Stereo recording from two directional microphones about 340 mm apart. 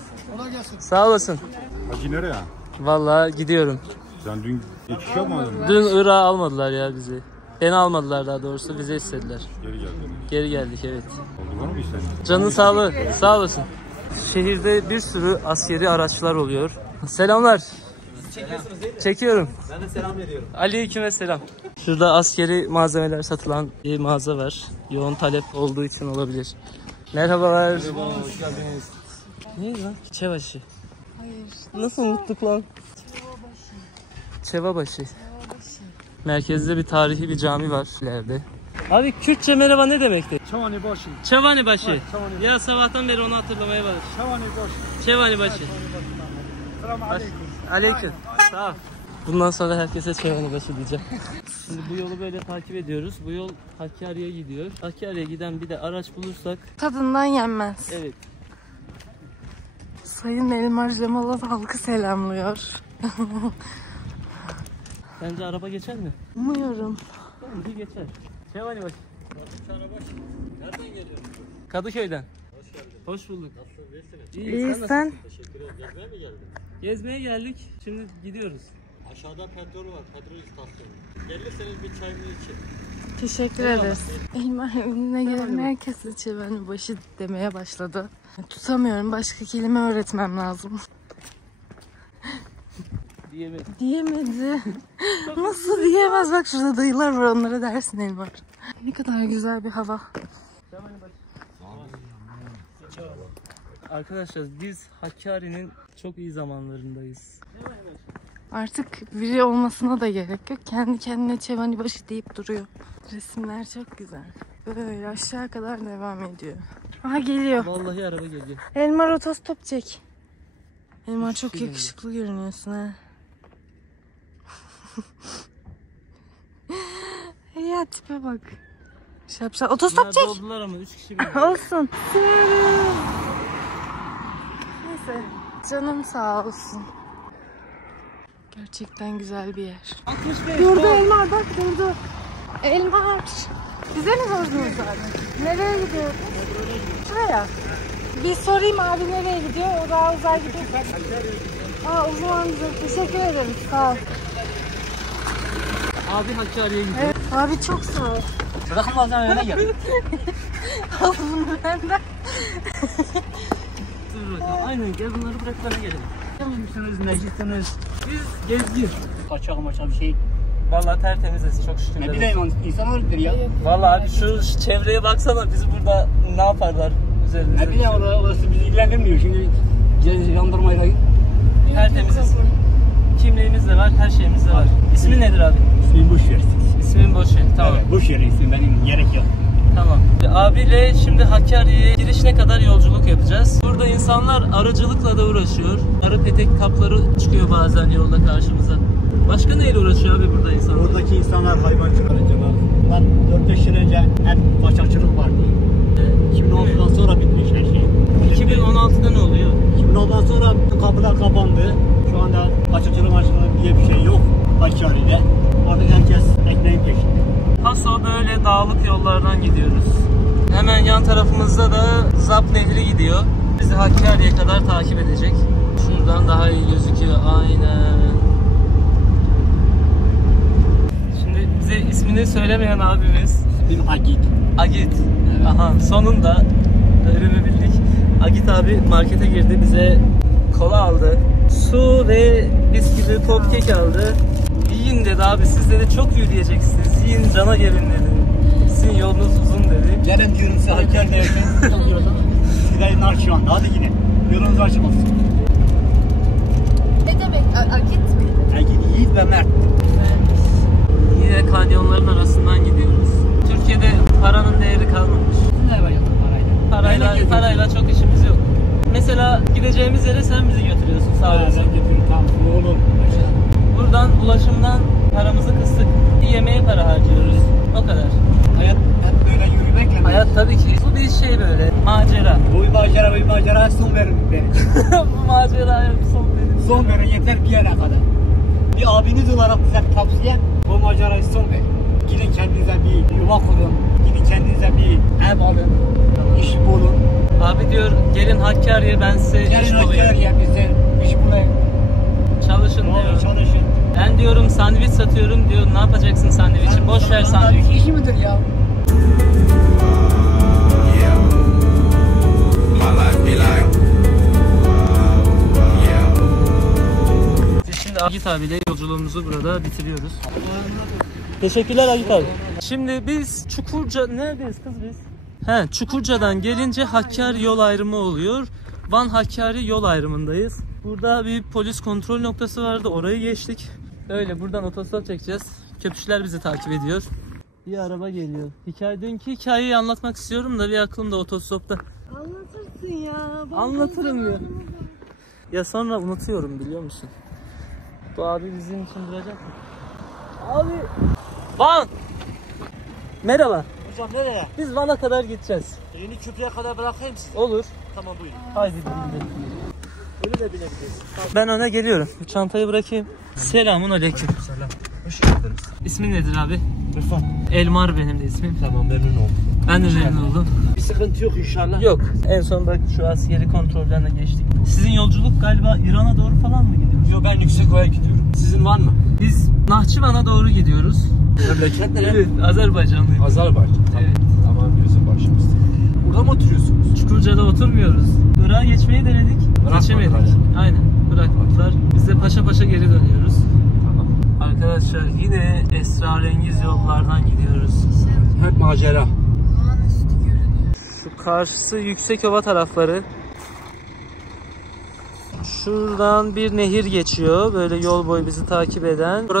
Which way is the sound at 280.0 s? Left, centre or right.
Centre.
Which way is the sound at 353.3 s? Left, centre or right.
Centre.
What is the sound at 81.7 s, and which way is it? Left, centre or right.
Speech, right.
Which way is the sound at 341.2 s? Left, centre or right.
Centre.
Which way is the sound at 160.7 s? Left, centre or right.
Centre.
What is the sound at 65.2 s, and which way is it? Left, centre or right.
Speech, centre.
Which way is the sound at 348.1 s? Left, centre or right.
Centre.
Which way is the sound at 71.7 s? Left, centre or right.
Centre.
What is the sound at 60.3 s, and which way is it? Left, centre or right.
Speech, centre.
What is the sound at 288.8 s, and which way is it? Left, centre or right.
Speech, centre.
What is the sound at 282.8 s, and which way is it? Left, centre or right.
Speech, left.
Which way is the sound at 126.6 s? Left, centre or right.
Centre.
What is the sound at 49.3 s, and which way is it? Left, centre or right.
Speech, centre.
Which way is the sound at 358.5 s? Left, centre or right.
Centre.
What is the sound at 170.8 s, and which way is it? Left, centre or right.
Speech, centre.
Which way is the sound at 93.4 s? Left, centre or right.
Centre.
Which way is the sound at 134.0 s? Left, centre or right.
Centre.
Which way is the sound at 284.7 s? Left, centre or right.
Centre.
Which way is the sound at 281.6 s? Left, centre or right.
Centre.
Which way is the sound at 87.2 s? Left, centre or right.
Centre.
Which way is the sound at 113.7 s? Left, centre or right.
Centre.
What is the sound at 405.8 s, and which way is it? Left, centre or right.
Speech, centre.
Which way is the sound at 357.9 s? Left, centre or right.
Left.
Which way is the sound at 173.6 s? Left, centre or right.
Centre.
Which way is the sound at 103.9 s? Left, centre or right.
Left.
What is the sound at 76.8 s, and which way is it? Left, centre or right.
Speech, right.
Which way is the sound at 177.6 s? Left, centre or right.
Left.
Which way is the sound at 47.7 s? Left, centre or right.
Centre.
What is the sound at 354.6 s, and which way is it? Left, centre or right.
Speech, centre.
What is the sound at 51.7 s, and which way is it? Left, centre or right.
Speech, centre.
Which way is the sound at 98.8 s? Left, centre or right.
Centre.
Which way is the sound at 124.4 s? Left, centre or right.
Centre.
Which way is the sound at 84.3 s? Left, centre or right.
Centre.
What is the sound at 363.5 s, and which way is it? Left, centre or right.
Speech, centre.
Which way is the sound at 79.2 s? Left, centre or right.
Centre.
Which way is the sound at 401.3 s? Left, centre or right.
Centre.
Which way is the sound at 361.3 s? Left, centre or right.
Centre.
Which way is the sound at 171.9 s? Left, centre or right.
Left.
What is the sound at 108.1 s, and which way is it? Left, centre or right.
Speech, centre.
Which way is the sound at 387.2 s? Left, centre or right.
Centre.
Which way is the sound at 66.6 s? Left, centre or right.
Centre.